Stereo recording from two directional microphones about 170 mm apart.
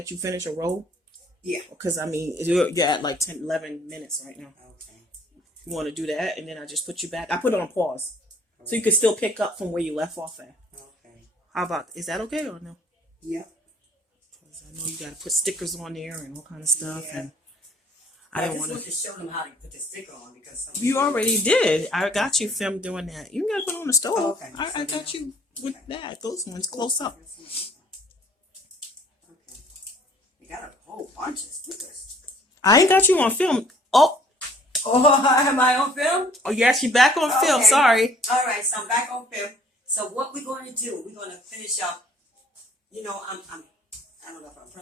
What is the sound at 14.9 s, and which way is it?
Speech, centre (ahead or behind).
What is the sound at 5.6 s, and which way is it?
Speech, centre (ahead or behind).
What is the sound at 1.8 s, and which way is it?
Speech, 20° right (ahead or behind).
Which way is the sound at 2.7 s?
25° left (ahead or behind).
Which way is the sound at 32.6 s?
20° left (ahead or behind).